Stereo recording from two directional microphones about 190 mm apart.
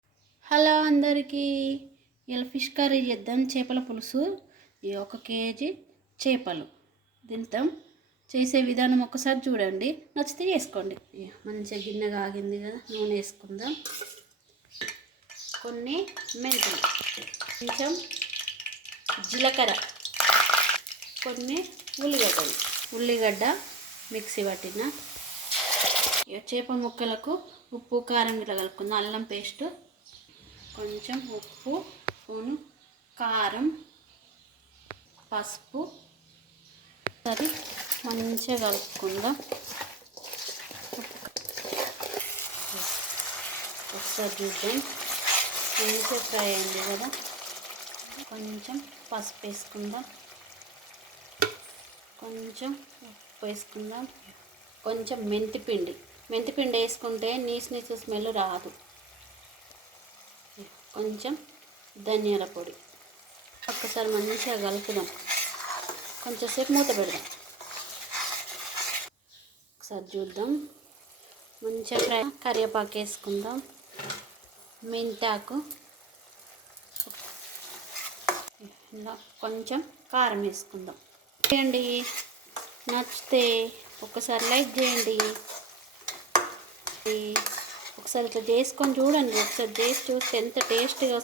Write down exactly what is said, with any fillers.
Hello అందరికీ. ఇలా fish curry చేద్దాం. చేపల పులుసు. ఈ ఒక కేజీ చేపలు తింటాం. చేసే విధానం ఒకసారి చూడండి, నచ్చితే చేసుకోండి. మంచిగా గిన్నె కాగింది కదా, నూనె వేసుకుందాం. కొన్ని మెంతులు, కొంచెం జీలకర్ర, కొన్ని ఉల్లిగడ్డలు, ఉల్లిగడ్డ మిక్సీ పట్టిన. చేప ముక్కలకు ఉప్పు కారం ఇట్లా కలుపుకుందాం. అల్లం పేస్టు, కొంచెం ఉప్పు, స్పూను కారం, పసుపు, సరి మంచిగా కలుపుకుందాం. ఒకసారి చూద్దాం. మంచిగా ఫ్రై అయింది కదా, కొంచెం పసుపు వేసుకుందాం, కొంచెం ఉప్పు వేసుకుందాం, కొంచెం మెంతిపిండి. మెంతిపిండి వేసుకుంటే నీసు నీసు స్మెల్ రాదు. కొంచెం ధనియాల పొడి. ఒక్కసారి మంచిగా కలుపుదాం. కొంచెంసేపు మూత పెడదాం. ఒకసారి చూద్దాం. మంచిగా ఫ్రై. కరివేపాకు వేసుకుందాం, మెంతాకు, ఇలా కొంచెం కారం వేసుకుందాం. చేయండి, నచ్చితే ఒక్కసారి లైక్ చేయండి. ఒకసారి ఇట్లా చేసుకొని చూడండి. ఒకసారి చేసి చూస్తే ఎంత టేస్ట్గా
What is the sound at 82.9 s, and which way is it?
Speech, 40° right (ahead or behind).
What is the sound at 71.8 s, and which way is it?
Speech, 30° right (ahead or behind).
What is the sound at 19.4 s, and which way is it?
A woman's voice, 30° right (ahead or behind).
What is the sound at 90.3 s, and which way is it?
Dishes, 40° right (ahead or behind).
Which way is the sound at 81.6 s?
45° right (ahead or behind).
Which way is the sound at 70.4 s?
30° right (ahead or behind).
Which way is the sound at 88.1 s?
40° right (ahead or behind).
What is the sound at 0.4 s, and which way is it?
A woman's voice, 45° right (ahead or behind).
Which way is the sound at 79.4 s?
35° right (ahead or behind).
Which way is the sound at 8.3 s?
40° right (ahead or behind).